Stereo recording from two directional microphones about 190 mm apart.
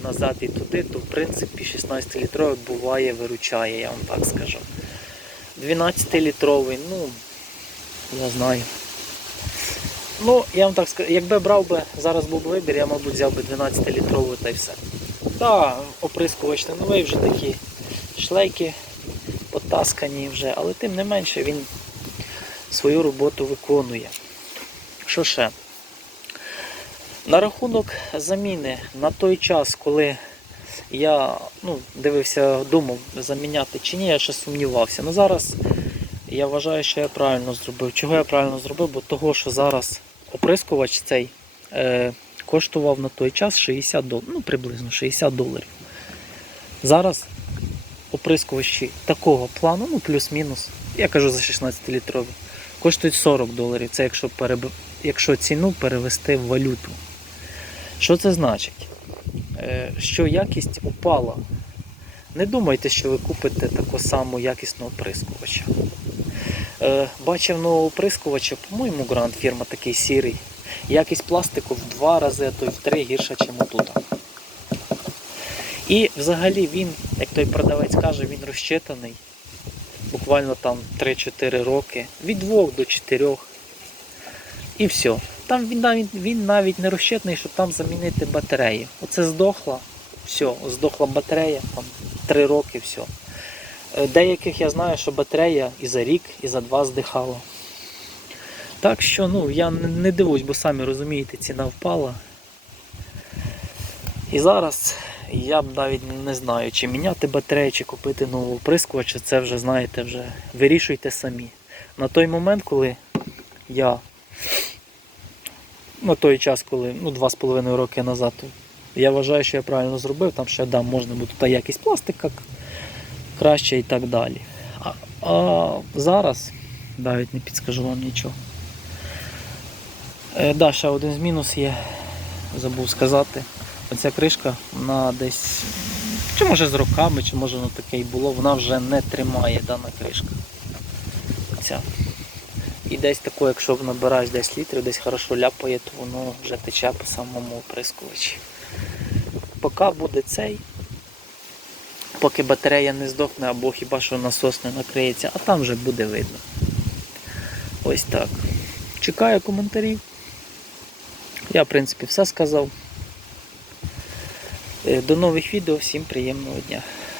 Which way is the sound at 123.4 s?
10° right (ahead or behind).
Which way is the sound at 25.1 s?
Centre (ahead or behind).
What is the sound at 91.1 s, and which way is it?
Speech, 10° right (ahead or behind).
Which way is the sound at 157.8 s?
10° right (ahead or behind).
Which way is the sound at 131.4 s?
10° right (ahead or behind).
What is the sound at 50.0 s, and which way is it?
Speech, 15° right (ahead or behind).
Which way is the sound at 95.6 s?
5° right (ahead or behind).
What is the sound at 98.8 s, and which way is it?
Speech, 5° right (ahead or behind).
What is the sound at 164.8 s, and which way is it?
Speech, 10° right (ahead or behind).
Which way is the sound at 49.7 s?
10° left (ahead or behind).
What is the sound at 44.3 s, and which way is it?
Speech, centre (ahead or behind).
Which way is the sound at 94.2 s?
5° right (ahead or behind).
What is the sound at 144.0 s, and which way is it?
Speech, centre (ahead or behind).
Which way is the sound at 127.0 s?
5° right (ahead or behind).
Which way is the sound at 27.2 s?
Centre (ahead or behind).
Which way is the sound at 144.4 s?
15° right (ahead or behind).